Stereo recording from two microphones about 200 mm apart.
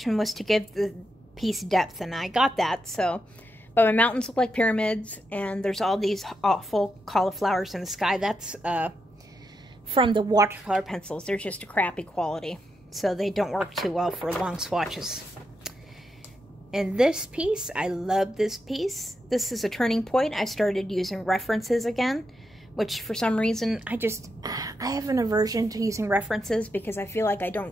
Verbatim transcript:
was to give the piece depth, and I got that. So, but my mountains look like pyramids, and there's all these awful cauliflowers in the sky. That's uh, from the watercolor pencils. They're just a crappy quality, so they don't work too well for long swatches. And this piece, I love this piece. This is a turning point. I started using references again, which for some reason, I just, I have an aversion to using references because I feel like I don't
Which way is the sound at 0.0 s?
Centre (ahead or behind).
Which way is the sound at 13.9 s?
Centre (ahead or behind).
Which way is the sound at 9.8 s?
25° right (ahead or behind).